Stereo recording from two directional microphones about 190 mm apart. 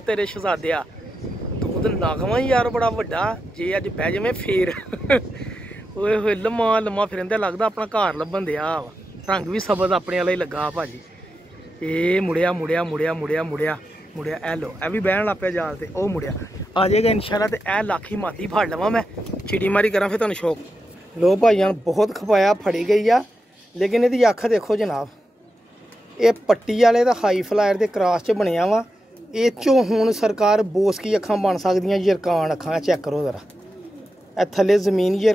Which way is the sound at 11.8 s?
5° left (ahead or behind).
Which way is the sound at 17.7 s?
5° left (ahead or behind).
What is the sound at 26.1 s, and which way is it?
Speech, centre (ahead or behind).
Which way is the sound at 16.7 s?
30° left (ahead or behind).